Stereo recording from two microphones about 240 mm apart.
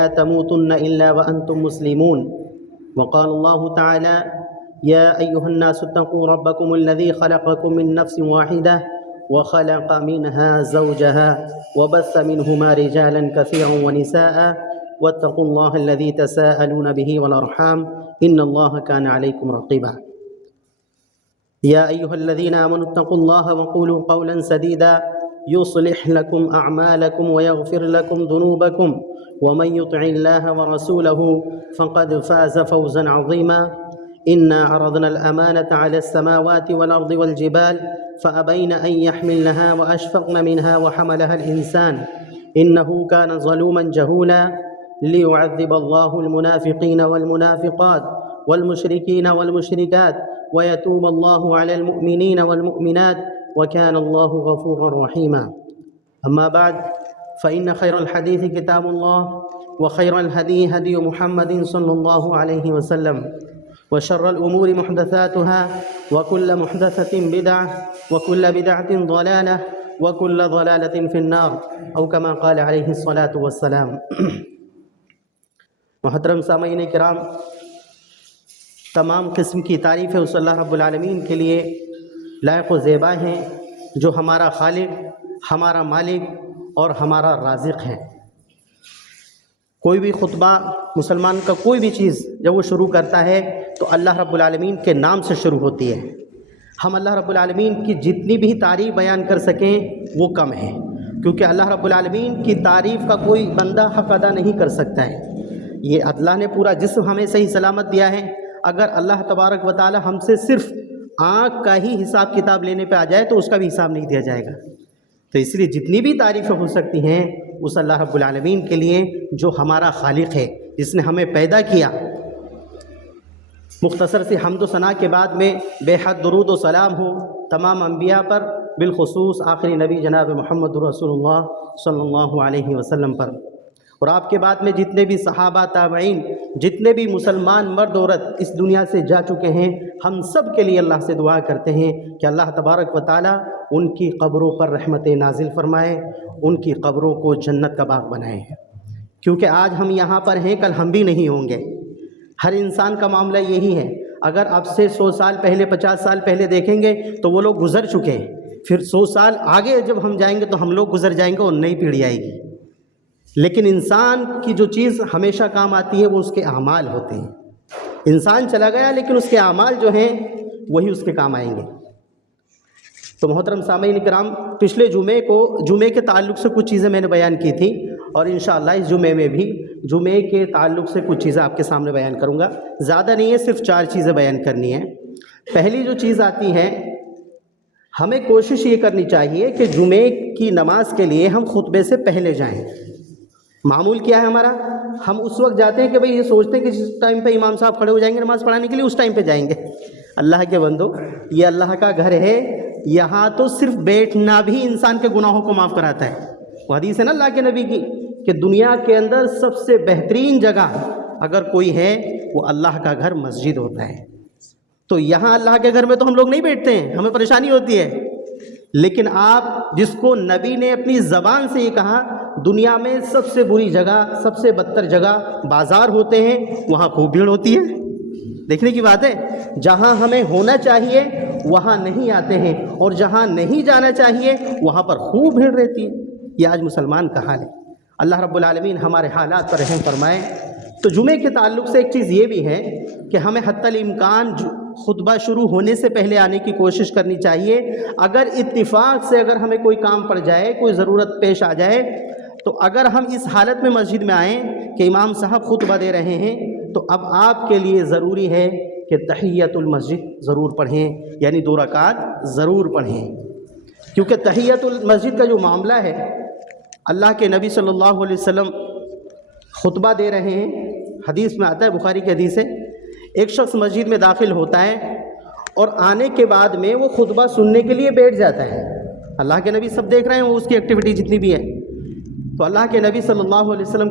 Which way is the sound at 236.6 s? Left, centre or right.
Right.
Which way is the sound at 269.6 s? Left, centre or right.
Right.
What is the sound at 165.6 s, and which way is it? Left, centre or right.
A man's voice, right.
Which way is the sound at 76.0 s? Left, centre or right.
Right.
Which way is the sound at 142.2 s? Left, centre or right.
Right.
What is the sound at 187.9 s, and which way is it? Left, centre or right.
A man's voice, right.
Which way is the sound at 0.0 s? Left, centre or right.
Right.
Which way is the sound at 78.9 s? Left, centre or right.
Right.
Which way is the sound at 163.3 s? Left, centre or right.
Right.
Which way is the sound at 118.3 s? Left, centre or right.
Right.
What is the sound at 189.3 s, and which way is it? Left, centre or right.
A man's voice, right.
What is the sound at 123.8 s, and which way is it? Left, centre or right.
A man's voice, right.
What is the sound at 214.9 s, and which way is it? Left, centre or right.
A man's voice, right.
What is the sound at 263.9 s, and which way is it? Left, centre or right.
A man's voice, right.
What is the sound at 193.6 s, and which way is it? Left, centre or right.
A man's voice, right.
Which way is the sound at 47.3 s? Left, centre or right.
Right.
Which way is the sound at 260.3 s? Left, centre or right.
Right.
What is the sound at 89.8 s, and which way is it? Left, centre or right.
A man's voice, right.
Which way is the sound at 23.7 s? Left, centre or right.
Right.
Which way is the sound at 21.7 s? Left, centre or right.
Right.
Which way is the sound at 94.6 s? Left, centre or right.
Right.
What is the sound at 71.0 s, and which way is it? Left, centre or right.
A man's voice, right.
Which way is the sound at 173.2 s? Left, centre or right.
Right.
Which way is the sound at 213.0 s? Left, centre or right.
Right.